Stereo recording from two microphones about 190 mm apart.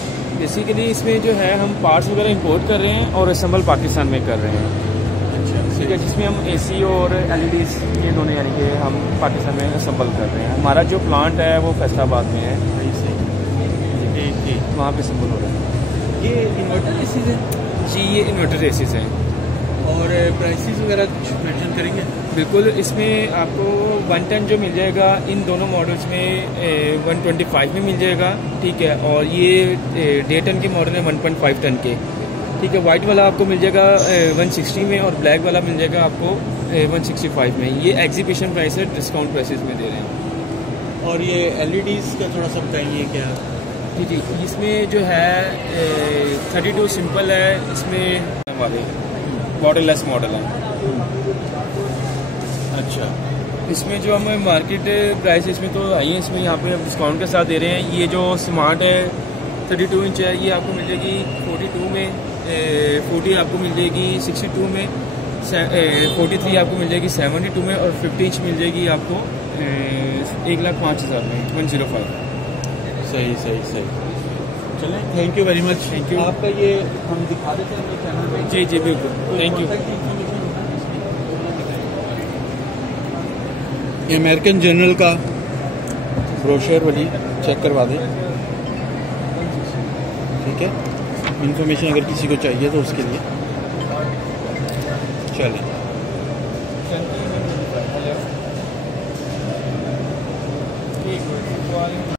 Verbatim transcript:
Basically इसमें जो है हम पार्ट्स वगैरह इंपोर्ट कर रहे हैं और असेंबल पाकिस्तान में कर रहे हैं। अच्छा, ठीक है, जिसमें हम एसी और एलईडी ये दोनों यानी कि हम पाकिस्तान में असेंबल कर रहे हैं। हमारा जो प्लांट है वो फैसलाबाद में है, ठीक ठीक, वहाँ पे असेंबल हो रहा है। ये इन्वर्टर एसीज हैं? जी, ये इन्वर्टर एसीज हैं। और प्राइसेस वगैरह कुछ मेंशन करेंगे? बिल्कुल, इसमें आपको वन टन जो मिल जाएगा इन दोनों मॉडल्स में वन ट्वेंटी फाइव में मिल जाएगा, ठीक है। और ये डेढ़ टन के मॉडल है वन पॉइंट फाइव टन के, ठीक है। वाइट वाला आपको मिल जाएगा वन सिक्सटी में और ब्लैक वाला मिल जाएगा आपको वन सिक्सटी फाइव में। ये एग्जीबिशन प्राइस है, डिस्काउंट प्राइसेस में दे रहे हैं। और ये एलईडीज़ का थोड़ा सा बताइए क्या? जी जी, इसमें जो है थर्टी टू सिंपल है, इसमें वाले बॉर्डरलेस मॉडल है। अच्छा, इसमें जो हमें मार्केट प्राइस इसमें तो आई है, इसमें यहाँ पे हम डिस्काउंट के साथ दे रहे हैं। ये जो स्मार्ट है थर्टी टू इंच है, ये आपको मिल जाएगी फोर्टी टू में, फोर्टी आपको मिल जाएगी सिक्सटी टू में, फोर्टी थ्री आपको मिल जाएगी सेवेंटी टू में और फिफ्टी इंच मिल जाएगी आपको एक लाख पाँच हज़ार में, वन जीरो फाइव। सही सही सही, चलें, thank you very much. Thank you. आपका ये हम दिखा देते हैं चैनल पे? जी जी बिल्कुल, थैंक यू। ये अमेरिकन जर्नल का ब्रोशर वाली चेक करवा दें, ठीक है। इन्फॉर्मेशन अगर किसी को चाहिए तो उसके लिए चलें। ठीक है।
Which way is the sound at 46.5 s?
65° left (ahead or behind).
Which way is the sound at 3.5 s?
5° left (ahead or behind).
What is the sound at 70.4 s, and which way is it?
Speech, 45° left (ahead or behind).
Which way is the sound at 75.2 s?
40° left (ahead or behind).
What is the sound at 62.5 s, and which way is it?
Speech, 60° left (ahead or behind).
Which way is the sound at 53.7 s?
50° left (ahead or behind).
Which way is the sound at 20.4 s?
60° right (ahead or behind).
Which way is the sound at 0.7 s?
55° left (ahead or behind).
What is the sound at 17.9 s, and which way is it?
Speech, 55° left (ahead or behind).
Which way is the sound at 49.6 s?
45° left (ahead or behind).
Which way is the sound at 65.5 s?
65° left (ahead or behind).